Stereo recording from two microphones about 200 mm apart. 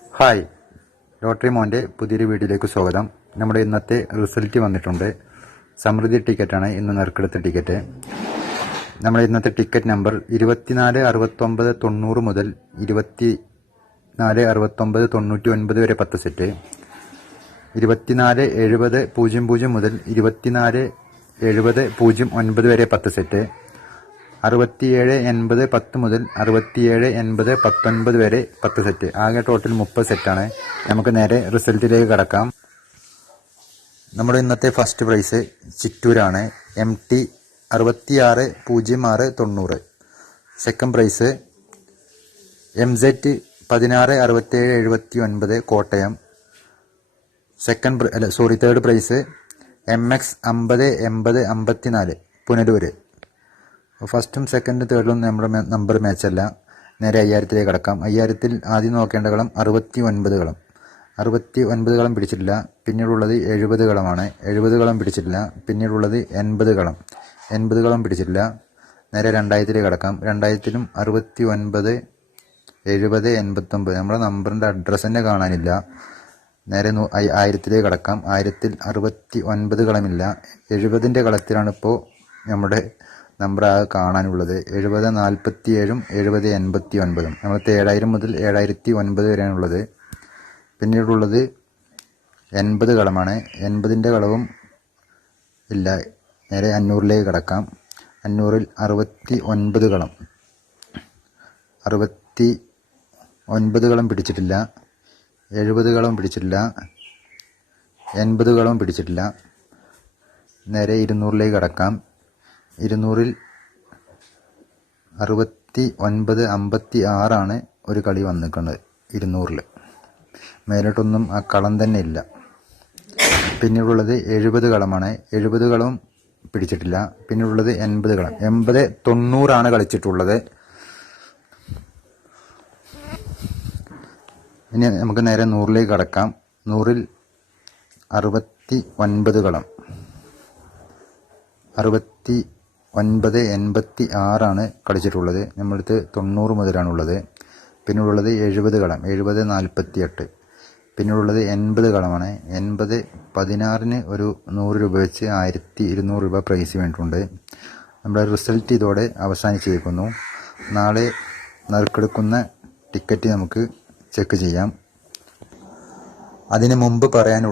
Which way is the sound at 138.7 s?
20° left (ahead or behind).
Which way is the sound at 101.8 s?
15° left (ahead or behind).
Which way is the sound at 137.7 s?
15° left (ahead or behind).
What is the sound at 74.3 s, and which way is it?
Speech, 10° left (ahead or behind).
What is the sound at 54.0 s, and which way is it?
Speech, 15° left (ahead or behind).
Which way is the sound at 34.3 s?
20° left (ahead or behind).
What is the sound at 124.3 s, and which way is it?
Speech, 10° left (ahead or behind).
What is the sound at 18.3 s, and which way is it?
Speech, 10° left (ahead or behind).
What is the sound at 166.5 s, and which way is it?
Speech, 20° left (ahead or behind).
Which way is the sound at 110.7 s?
10° left (ahead or behind).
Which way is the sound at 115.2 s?
15° left (ahead or behind).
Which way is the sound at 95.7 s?
15° left (ahead or behind).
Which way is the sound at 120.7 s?
10° left (ahead or behind).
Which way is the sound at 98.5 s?
20° left (ahead or behind).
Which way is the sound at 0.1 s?
10° left (ahead or behind).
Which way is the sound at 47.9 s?
20° left (ahead or behind).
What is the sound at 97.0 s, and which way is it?
Speech, 15° left (ahead or behind).